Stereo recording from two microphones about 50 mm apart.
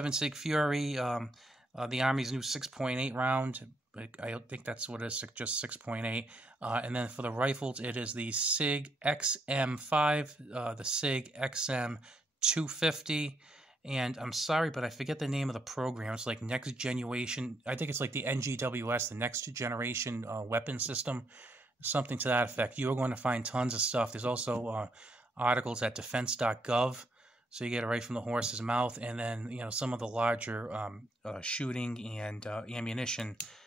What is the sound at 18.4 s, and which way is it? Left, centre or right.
Speech, right.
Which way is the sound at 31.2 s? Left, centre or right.
Left.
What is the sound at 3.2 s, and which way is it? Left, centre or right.
Speech, right.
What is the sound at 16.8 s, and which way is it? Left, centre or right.
Speech, centre.